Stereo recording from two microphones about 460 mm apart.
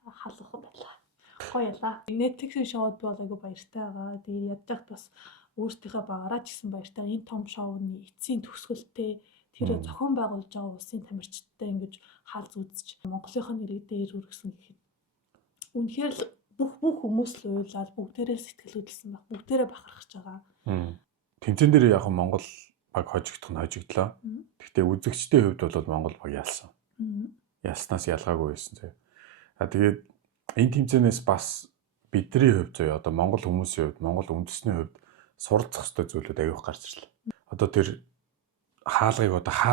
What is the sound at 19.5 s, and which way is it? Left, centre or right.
Speech, left.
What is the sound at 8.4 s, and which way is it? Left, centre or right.
Speech, left.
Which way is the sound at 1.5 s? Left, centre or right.
Left.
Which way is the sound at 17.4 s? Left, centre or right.
Left.